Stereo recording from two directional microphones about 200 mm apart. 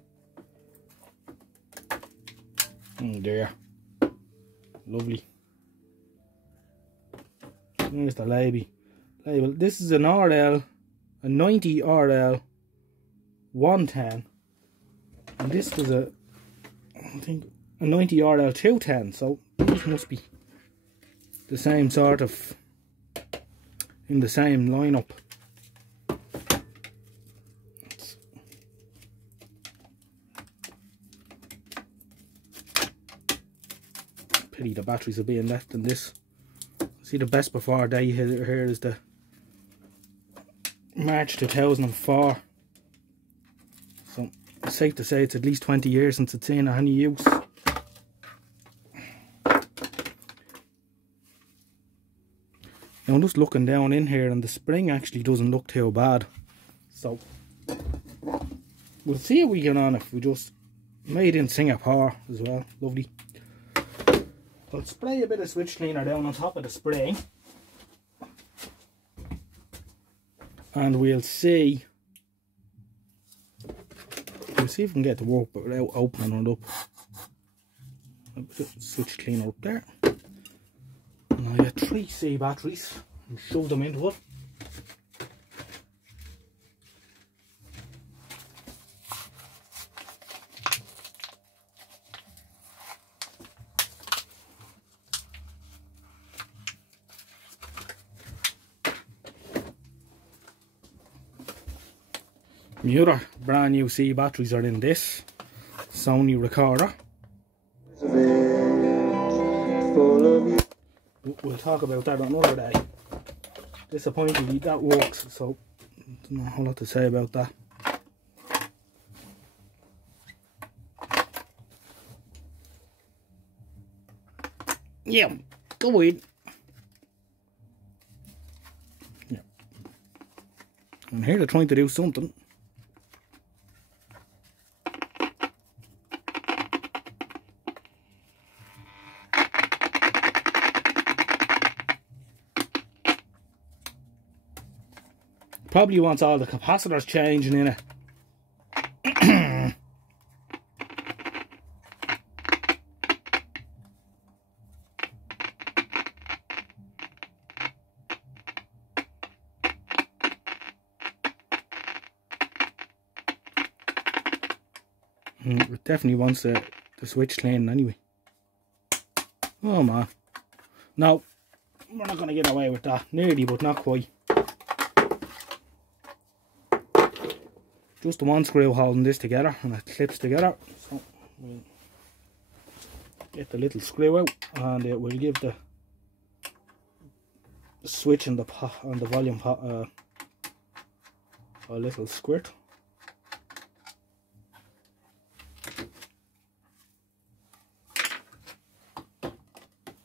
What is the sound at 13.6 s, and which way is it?
Speech, 45° right (ahead or behind).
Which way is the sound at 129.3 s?
45° right (ahead or behind).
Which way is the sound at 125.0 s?
45° right (ahead or behind).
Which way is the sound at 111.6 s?
45° right (ahead or behind).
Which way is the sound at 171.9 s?
40° right (ahead or behind).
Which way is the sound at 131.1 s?
55° right (ahead or behind).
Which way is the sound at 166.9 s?
55° right (ahead or behind).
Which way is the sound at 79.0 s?
55° right (ahead or behind).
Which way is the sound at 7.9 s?
40° right (ahead or behind).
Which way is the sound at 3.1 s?
40° right (ahead or behind).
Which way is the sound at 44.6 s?
50° right (ahead or behind).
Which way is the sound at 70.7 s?
45° right (ahead or behind).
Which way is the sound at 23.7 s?
55° right (ahead or behind).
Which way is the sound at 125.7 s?
50° right (ahead or behind).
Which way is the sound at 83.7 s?
40° left (ahead or behind).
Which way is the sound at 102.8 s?
55° right (ahead or behind).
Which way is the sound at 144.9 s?
15° right (ahead or behind).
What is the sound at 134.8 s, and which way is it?
Coin, 10° right (ahead or behind).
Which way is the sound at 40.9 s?
45° right (ahead or behind).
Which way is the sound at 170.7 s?
55° right (ahead or behind).